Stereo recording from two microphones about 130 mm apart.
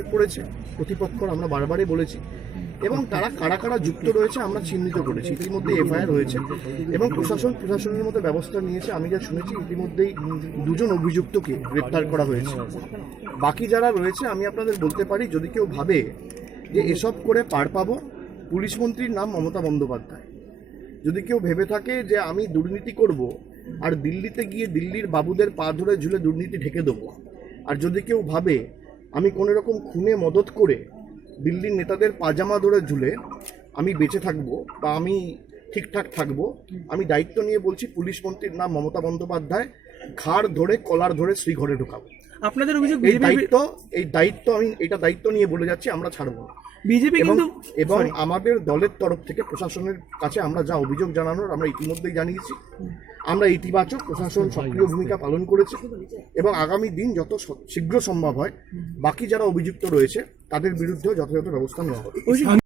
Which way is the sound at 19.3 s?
35° left (ahead or behind).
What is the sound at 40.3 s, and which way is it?
Speech, centre (ahead or behind).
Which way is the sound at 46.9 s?
10° right (ahead or behind).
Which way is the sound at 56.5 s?
30° left (ahead or behind).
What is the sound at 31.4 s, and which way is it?
Speech, 30° left (ahead or behind).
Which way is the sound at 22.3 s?
30° left (ahead or behind).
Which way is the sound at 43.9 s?
30° left (ahead or behind).